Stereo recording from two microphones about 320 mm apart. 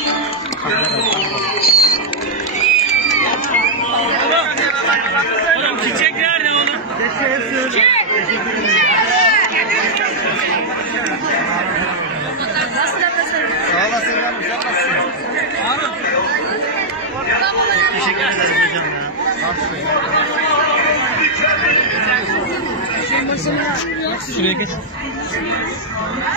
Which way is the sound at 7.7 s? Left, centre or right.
Centre.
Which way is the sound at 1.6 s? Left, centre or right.
Left.